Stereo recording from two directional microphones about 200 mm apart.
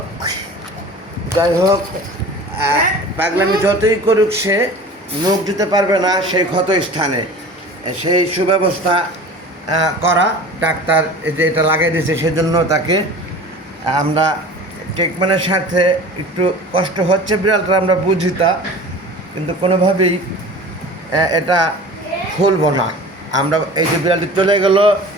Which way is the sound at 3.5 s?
15° right (ahead or behind).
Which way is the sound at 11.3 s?
10° right (ahead or behind).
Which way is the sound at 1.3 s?
15° right (ahead or behind).